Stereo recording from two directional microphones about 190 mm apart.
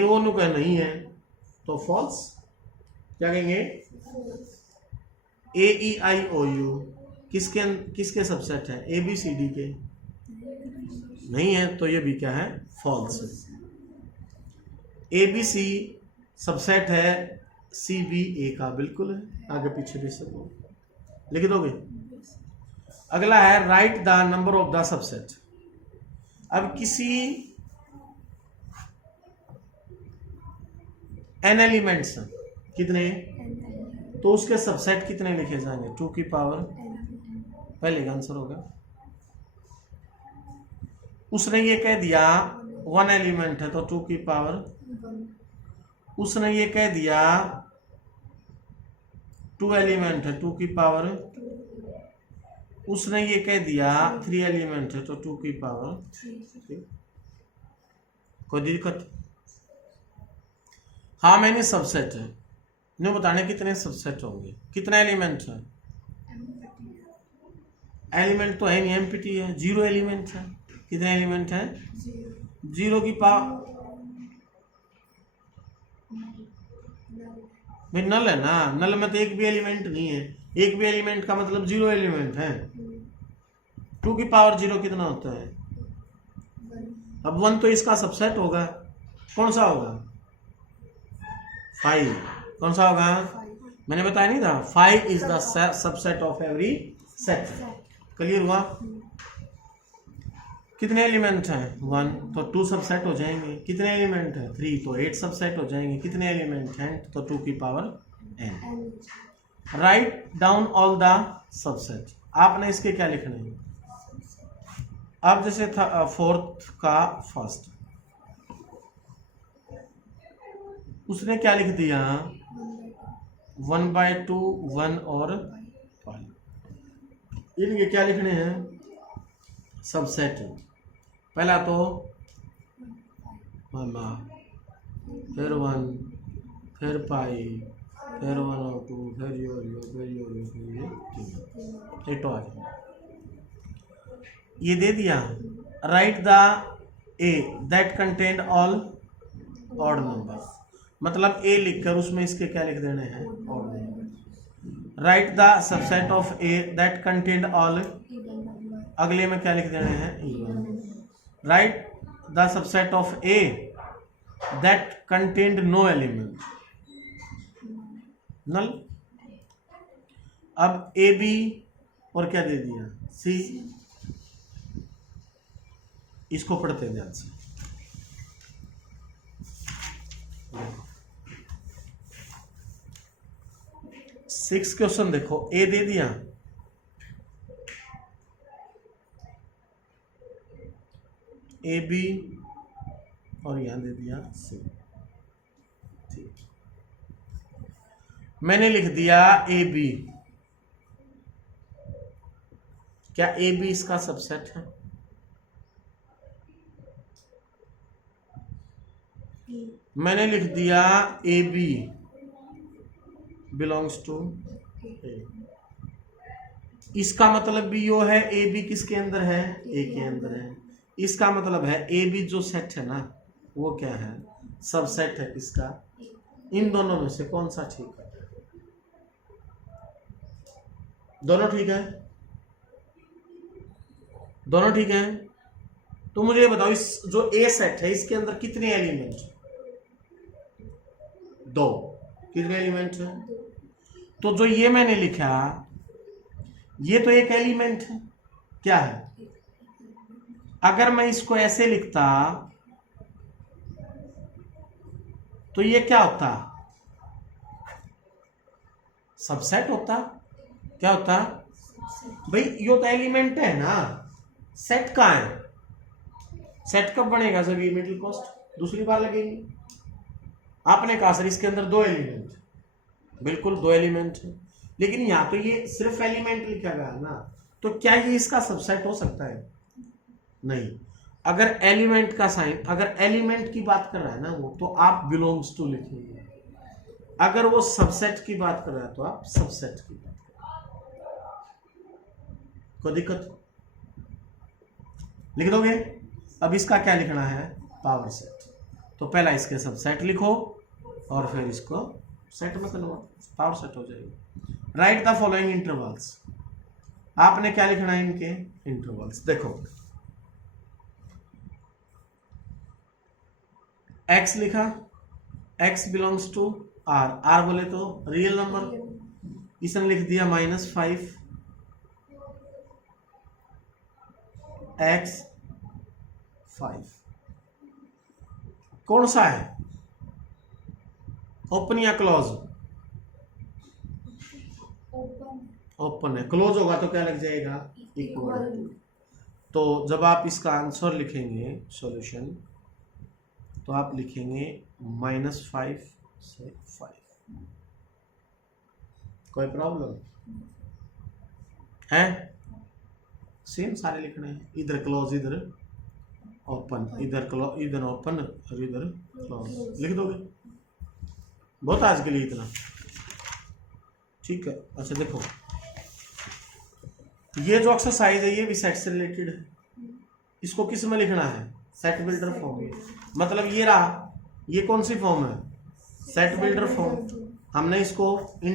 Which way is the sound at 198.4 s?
30° right (ahead or behind).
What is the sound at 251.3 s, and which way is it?
Speech, 40° right (ahead or behind).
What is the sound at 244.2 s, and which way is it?
Speech, 35° right (ahead or behind).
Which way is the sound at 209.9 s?
30° right (ahead or behind).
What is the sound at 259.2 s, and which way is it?
A woman's voice, 40° right (ahead or behind).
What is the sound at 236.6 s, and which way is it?
Speech, 25° right (ahead or behind).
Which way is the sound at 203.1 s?
30° right (ahead or behind).